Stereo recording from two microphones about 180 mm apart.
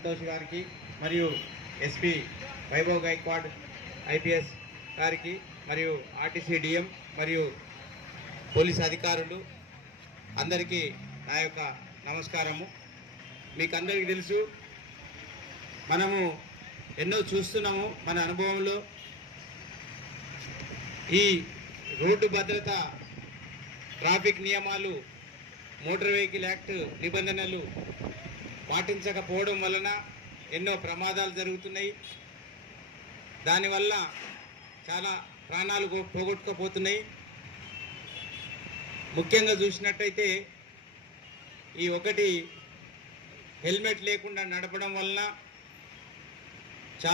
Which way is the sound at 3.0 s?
90° right.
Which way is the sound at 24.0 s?
90° right.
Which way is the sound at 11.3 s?
90° right.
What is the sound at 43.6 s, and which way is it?
A man's voice, 90° right.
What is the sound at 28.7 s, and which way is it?
A man's voice, 90° right.